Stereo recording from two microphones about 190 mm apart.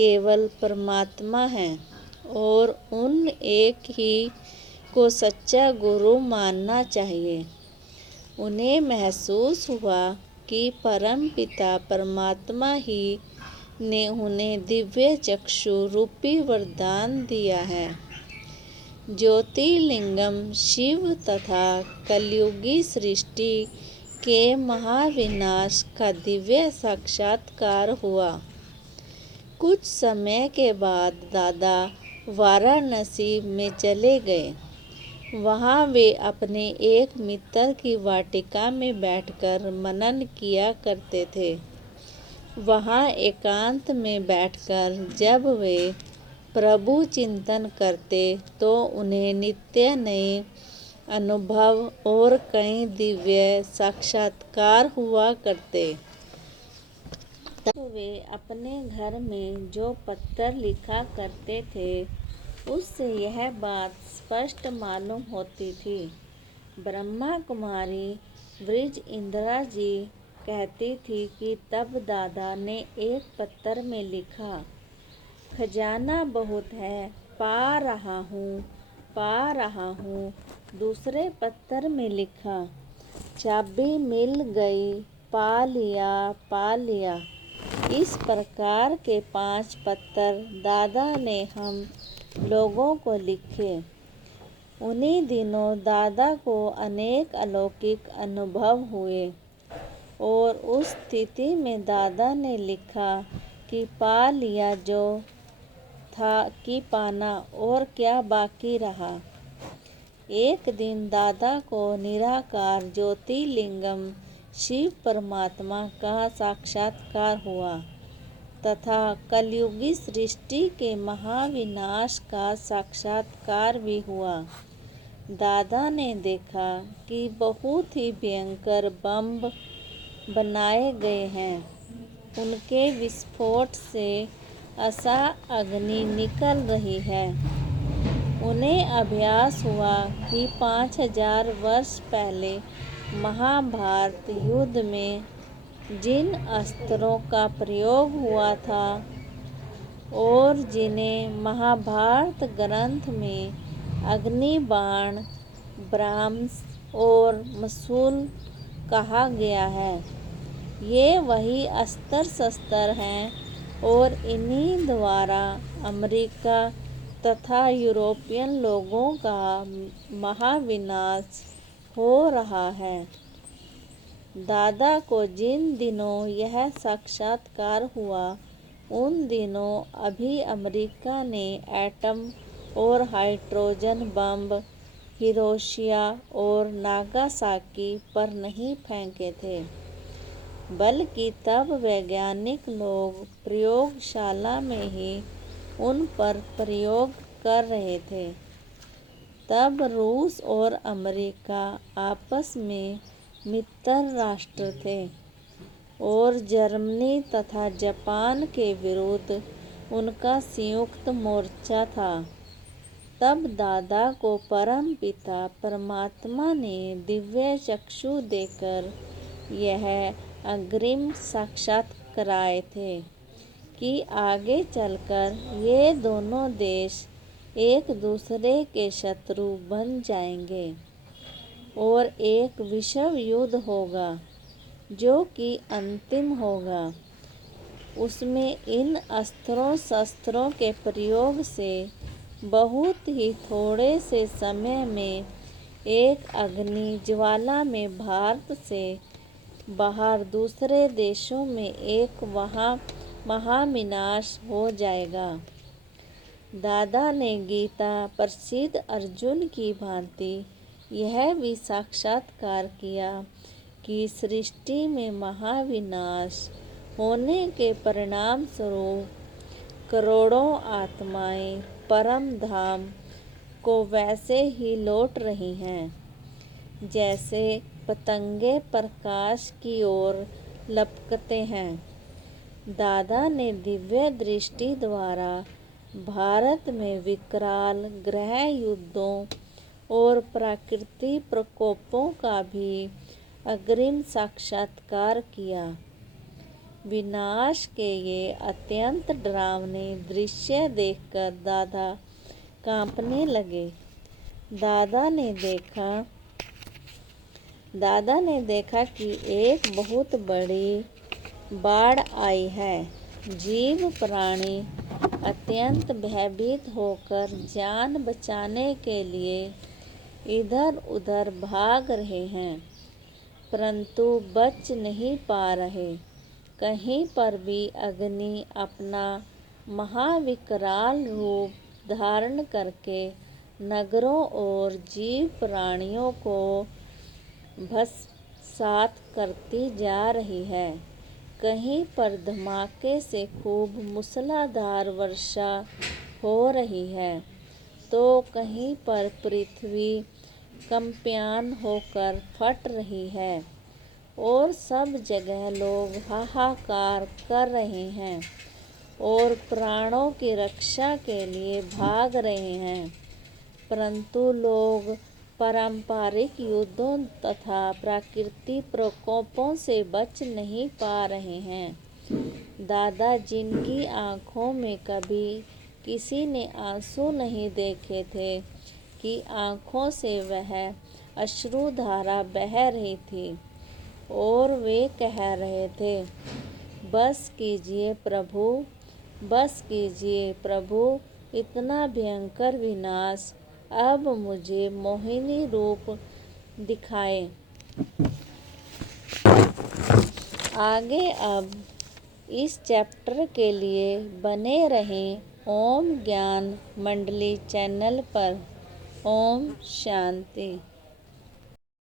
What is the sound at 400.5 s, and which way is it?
A woman's voice, 25° right (ahead or behind).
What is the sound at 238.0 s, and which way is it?
Speech, 30° right (ahead or behind).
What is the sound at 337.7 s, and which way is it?
A woman's voice, 30° right (ahead or behind).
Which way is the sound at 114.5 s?
30° right (ahead or behind).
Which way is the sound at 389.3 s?
30° right (ahead or behind).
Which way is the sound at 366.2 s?
30° right (ahead or behind).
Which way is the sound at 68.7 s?
30° right (ahead or behind).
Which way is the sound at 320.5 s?
30° right (ahead or behind).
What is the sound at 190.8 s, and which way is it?
A woman's voice, 30° right (ahead or behind).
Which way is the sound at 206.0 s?
30° right (ahead or behind).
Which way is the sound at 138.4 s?
30° right (ahead or behind).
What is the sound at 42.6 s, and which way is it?
A woman's voice, 25° right (ahead or behind).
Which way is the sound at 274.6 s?
30° right (ahead or behind).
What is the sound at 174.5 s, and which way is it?
A woman's voice, 30° right (ahead or behind).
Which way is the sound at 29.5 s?
35° right (ahead or behind).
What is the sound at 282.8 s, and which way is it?
Speech, 30° right (ahead or behind).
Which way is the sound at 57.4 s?
35° right (ahead or behind).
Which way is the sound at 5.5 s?
30° right (ahead or behind).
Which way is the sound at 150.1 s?
30° right (ahead or behind).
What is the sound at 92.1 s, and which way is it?
Speech, 30° right (ahead or behind).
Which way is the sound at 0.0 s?
30° right (ahead or behind).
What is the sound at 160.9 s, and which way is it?
A woman's voice, 30° right (ahead or behind).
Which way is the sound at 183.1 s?
30° right (ahead or behind).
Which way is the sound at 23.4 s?
30° right (ahead or behind).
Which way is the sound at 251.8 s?
30° right (ahead or behind).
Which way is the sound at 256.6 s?
30° right (ahead or behind).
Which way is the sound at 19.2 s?
25° right (ahead or behind).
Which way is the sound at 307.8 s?
30° right (ahead or behind).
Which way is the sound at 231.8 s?
30° right (ahead or behind).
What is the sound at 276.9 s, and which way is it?
Speech, 30° right (ahead or behind).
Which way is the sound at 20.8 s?
30° right (ahead or behind).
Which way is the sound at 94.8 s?
30° right (ahead or behind).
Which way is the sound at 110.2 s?
30° right (ahead or behind).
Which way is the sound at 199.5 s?
30° right (ahead or behind).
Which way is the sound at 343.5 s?
30° right (ahead or behind).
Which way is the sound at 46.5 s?
25° right (ahead or behind).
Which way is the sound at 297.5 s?
30° right (ahead or behind).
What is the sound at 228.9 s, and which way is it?
Speech, 30° right (ahead or behind).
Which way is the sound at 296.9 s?
30° right (ahead or behind).